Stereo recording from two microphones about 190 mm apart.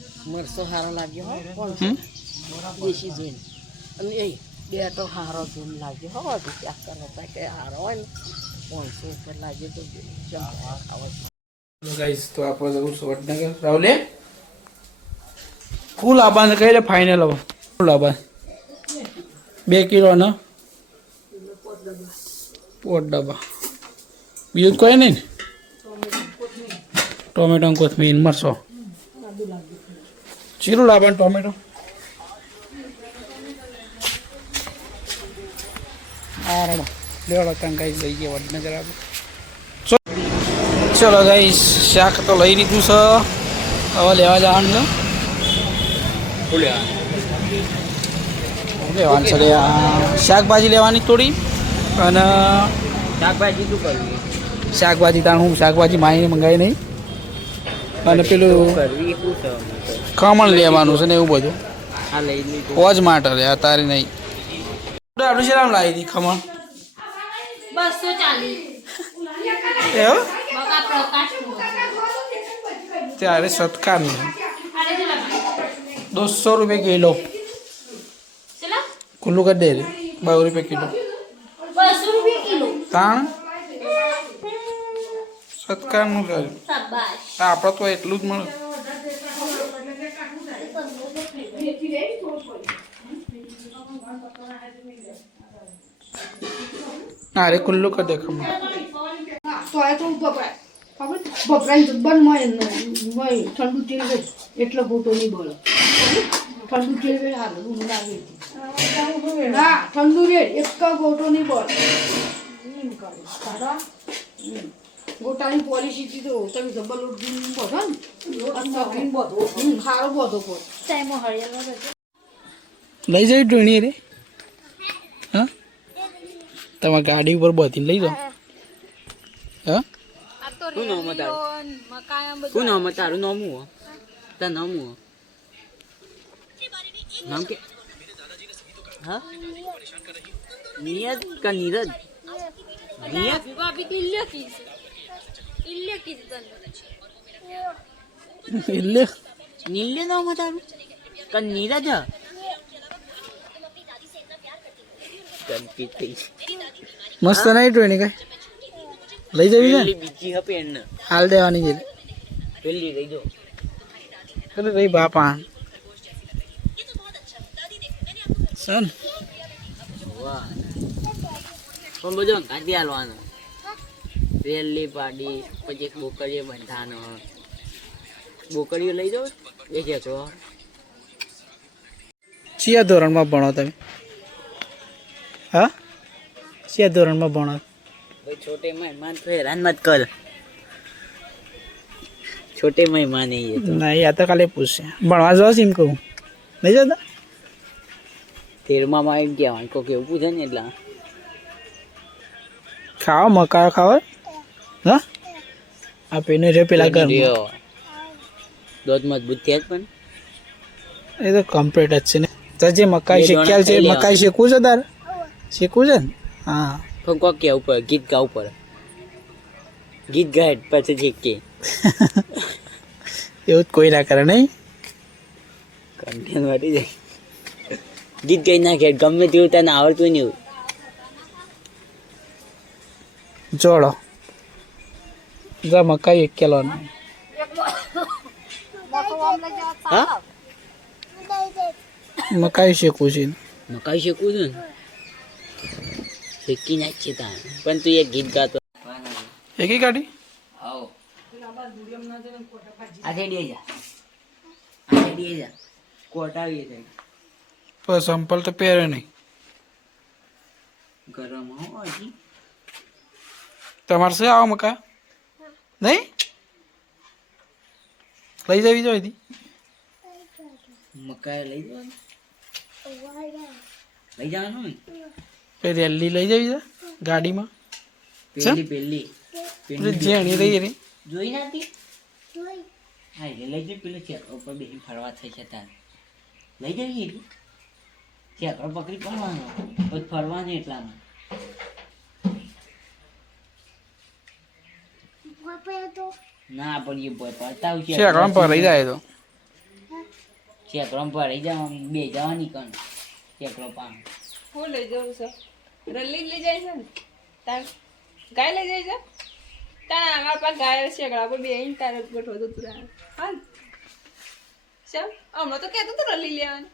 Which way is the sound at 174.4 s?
15° left (ahead or behind).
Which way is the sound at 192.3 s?
10° left (ahead or behind).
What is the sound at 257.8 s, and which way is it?
Speech, 15° right (ahead or behind).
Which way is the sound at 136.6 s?
65° right (ahead or behind).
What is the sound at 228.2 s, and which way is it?
Speech, 30° left (ahead or behind).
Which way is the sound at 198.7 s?
25° left (ahead or behind).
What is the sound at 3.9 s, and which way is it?
Speech, 55° right (ahead or behind).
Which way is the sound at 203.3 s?
10° right (ahead or behind).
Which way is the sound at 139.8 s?
65° right (ahead or behind).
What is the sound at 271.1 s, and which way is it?
Speech, 40° right (ahead or behind).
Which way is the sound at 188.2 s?
30° left (ahead or behind).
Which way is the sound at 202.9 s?
10° right (ahead or behind).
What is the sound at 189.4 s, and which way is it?
Speech, 10° left (ahead or behind).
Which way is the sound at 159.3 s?
25° right (ahead or behind).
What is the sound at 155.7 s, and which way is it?
Speech, 15° left (ahead or behind).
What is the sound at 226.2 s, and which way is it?
Speech, 25° left (ahead or behind).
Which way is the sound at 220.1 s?
30° left (ahead or behind).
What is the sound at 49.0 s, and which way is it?
Speech, 30° right (ahead or behind).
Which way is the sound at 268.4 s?
10° right (ahead or behind).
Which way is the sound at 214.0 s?
20° right (ahead or behind).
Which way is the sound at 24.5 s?
25° right (ahead or behind).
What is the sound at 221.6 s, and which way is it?
Speech, 15° right (ahead or behind).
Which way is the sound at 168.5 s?
40° right (ahead or behind).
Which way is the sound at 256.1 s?
15° left (ahead or behind).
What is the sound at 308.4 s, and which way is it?
A woman's voice, 45° left (ahead or behind).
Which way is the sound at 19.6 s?
30° right (ahead or behind).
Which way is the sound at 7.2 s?
35° right (ahead or behind).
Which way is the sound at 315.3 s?
50° left (ahead or behind).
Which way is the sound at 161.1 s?
15° right (ahead or behind).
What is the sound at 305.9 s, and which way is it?
A woman's voice, 45° left (ahead or behind).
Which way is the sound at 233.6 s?
15° right (ahead or behind).